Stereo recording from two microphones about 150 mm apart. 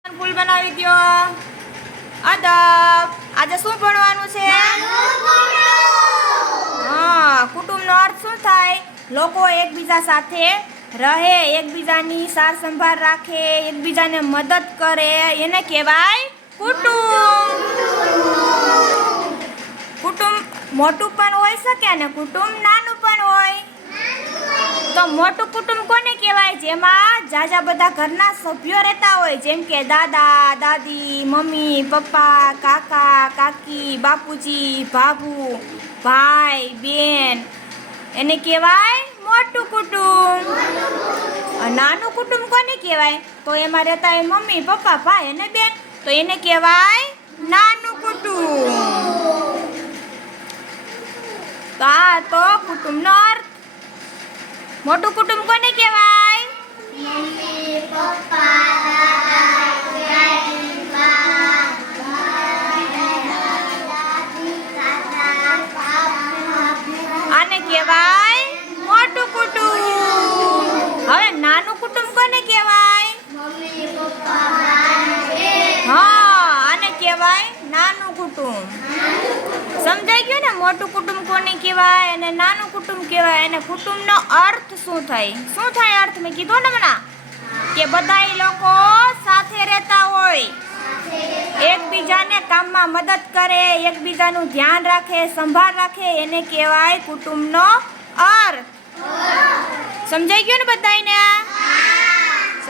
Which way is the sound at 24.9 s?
10° left (ahead or behind).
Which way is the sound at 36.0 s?
15° left (ahead or behind).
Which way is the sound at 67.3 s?
10° left (ahead or behind).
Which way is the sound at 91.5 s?
10° left (ahead or behind).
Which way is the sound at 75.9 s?
10° left (ahead or behind).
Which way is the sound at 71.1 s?
10° left (ahead or behind).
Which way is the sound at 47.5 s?
5° left (ahead or behind).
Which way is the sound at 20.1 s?
15° left (ahead or behind).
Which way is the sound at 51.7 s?
10° left (ahead or behind).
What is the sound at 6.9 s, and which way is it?
A woman's voice, 10° left (ahead or behind).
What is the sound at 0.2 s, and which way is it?
A woman's voice, 10° left (ahead or behind).